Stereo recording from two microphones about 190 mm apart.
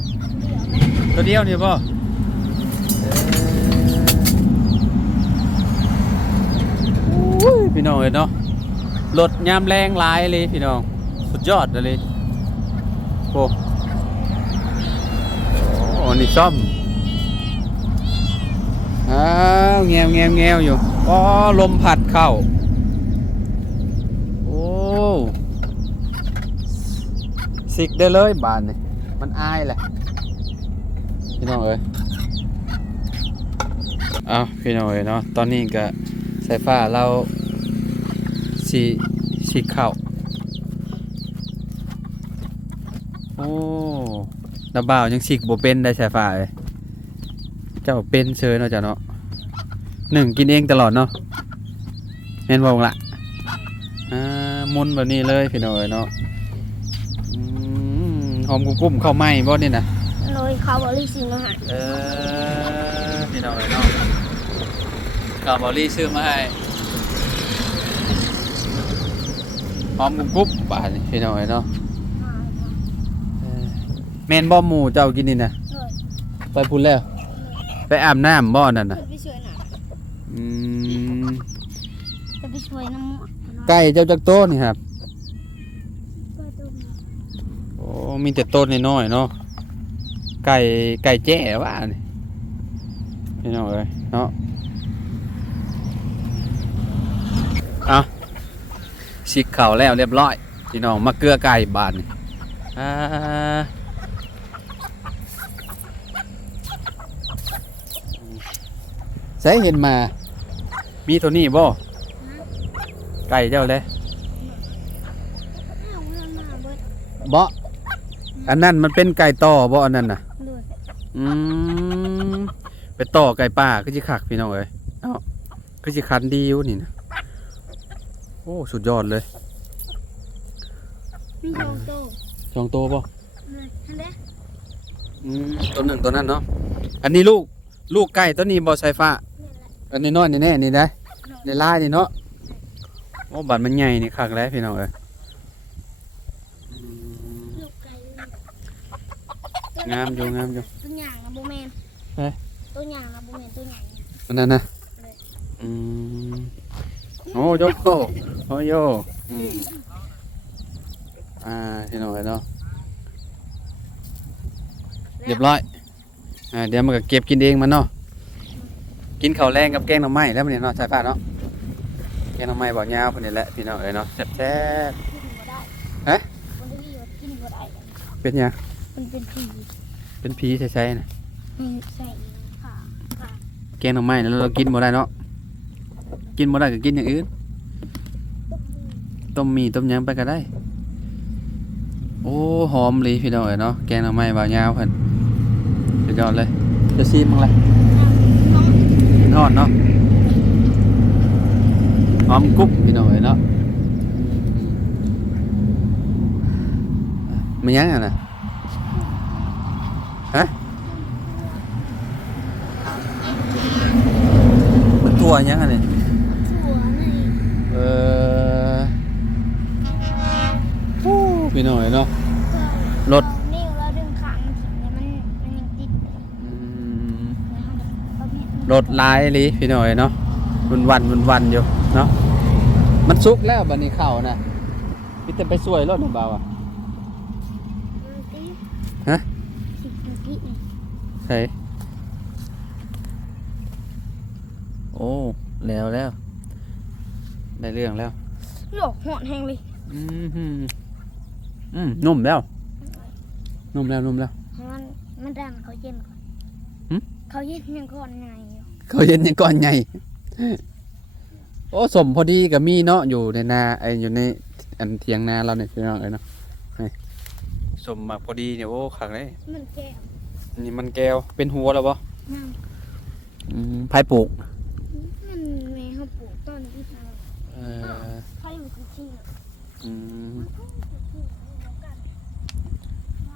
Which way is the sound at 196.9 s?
20° right (ahead or behind).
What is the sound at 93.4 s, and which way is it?
Speech, 10° right (ahead or behind).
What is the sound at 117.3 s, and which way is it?
Goose, 20° right (ahead or behind).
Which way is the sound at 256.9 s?
10° right (ahead or behind).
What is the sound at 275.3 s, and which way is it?
Cat, 45° left (ahead or behind).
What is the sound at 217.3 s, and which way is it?
Vehicle, 60° right (ahead or behind).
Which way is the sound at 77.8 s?
10° right (ahead or behind).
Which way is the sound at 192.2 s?
Centre (ahead or behind).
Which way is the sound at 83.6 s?
20° right (ahead or behind).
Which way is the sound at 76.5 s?
30° right (ahead or behind).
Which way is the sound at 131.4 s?
60° right (ahead or behind).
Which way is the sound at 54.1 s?
5° right (ahead or behind).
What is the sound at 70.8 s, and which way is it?
Speech, 5° right (ahead or behind).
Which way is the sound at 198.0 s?
30° right (ahead or behind).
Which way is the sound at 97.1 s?
35° left (ahead or behind).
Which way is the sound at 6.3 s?
60° left (ahead or behind).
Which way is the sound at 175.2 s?
40° right (ahead or behind).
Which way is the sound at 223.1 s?
10° right (ahead or behind).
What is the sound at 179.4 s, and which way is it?
Speech, 10° right (ahead or behind).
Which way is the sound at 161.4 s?
15° right (ahead or behind).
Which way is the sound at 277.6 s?
Centre (ahead or behind).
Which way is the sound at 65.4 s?
5° right (ahead or behind).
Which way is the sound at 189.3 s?
10° right (ahead or behind).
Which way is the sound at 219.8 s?
40° right (ahead or behind).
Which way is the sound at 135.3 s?
Centre (ahead or behind).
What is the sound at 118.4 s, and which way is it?
Speech, 15° right (ahead or behind).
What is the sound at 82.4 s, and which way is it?
Chicken, centre (ahead or behind).